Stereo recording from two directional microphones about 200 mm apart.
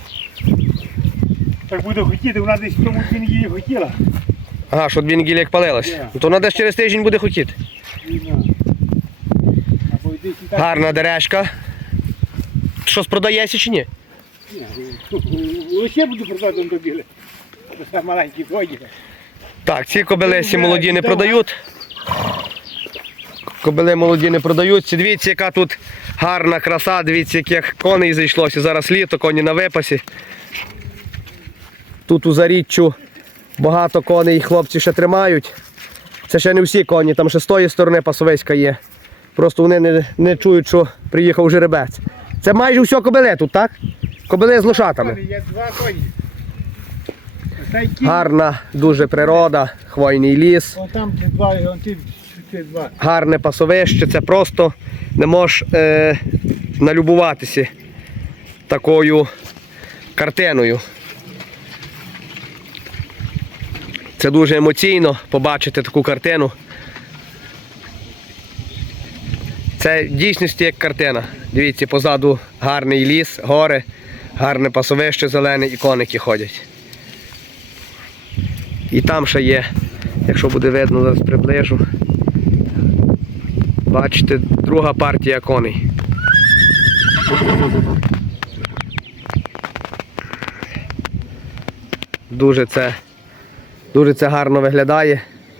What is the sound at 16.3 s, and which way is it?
Speech, 35° left (ahead or behind).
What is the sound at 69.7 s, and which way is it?
Speech, 10° right (ahead or behind).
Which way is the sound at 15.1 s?
20° left (ahead or behind).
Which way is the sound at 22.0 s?
40° right (ahead or behind).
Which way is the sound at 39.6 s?
15° right (ahead or behind).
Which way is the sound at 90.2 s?
5° right (ahead or behind).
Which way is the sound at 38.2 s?
10° right (ahead or behind).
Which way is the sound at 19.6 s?
10° right (ahead or behind).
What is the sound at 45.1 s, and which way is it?
Speech, 50° left (ahead or behind).